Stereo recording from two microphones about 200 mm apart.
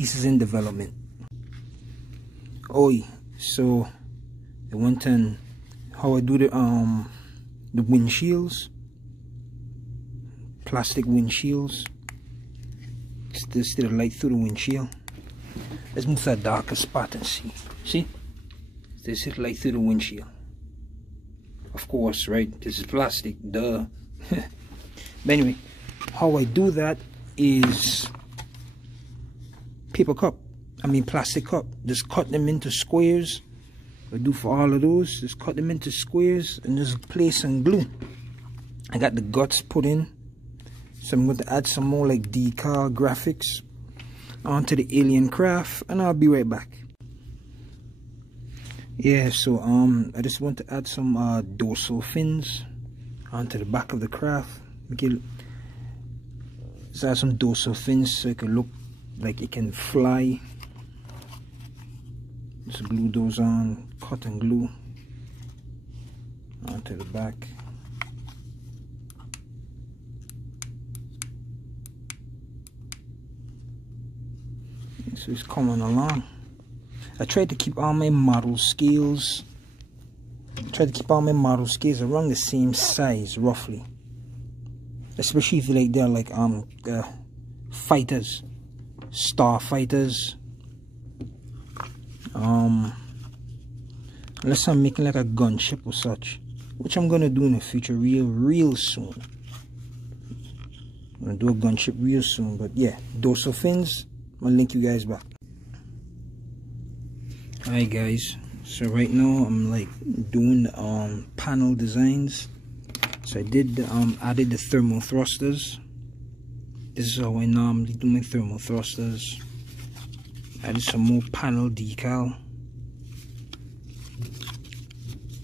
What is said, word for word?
This is in development. Oh, so I went and how I do the um the windshields, plastic windshields. Just to the light through the windshield. Let's move to a darker spot and see. See? This is light through the windshield. Of course, right? This is plastic, duh. But anyway, how I do that is paper cup. I mean plastic cup. Just cut them into squares. I do for all of those. Just cut them into squares and just place some glue. I got the guts put in. So I'm going to add some more like decal graphics onto the alien craft, and I'll be right back. Yeah, so um I just want to add some uh, dorsal fins onto the back of the craft. Make it, let's add some dorsal fins so it can look like it can fly. Just glue those on, cut and glue onto the back. So it's coming along. I tried to keep all my model scales. I tried to keep all my model scales around the same size, roughly. Especially if like they're like um uh, fighters, star fighters. Um, unless I'm making like a gunship or such, which I'm gonna do in the future, real, real soon. I'm gonna do a gunship real soon. But yeah, dorsal fins. I'm gonna link you guys back. Alright guys, so right now I'm like doing the um, panel designs. So I did um, added the thermal thrusters. This is how I normally do my thermal thrusters. Added some more panel decal.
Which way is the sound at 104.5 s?
15° right (ahead or behind).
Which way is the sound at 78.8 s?
15° right (ahead or behind).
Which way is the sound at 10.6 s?
10° right (ahead or behind).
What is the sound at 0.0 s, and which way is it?
Speech, 10° right (ahead or behind).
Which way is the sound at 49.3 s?
20° right (ahead or behind).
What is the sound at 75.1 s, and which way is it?
Speech, 10° right (ahead or behind).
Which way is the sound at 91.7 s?
15° right (ahead or behind).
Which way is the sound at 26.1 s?
15° left (ahead or behind).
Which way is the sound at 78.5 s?
20° left (ahead or behind).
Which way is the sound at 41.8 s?
10° right (ahead or behind).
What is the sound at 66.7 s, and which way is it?
Speech, 10° right (ahead or behind).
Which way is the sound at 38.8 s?
Centre (ahead or behind).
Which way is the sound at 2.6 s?
15° right (ahead or behind).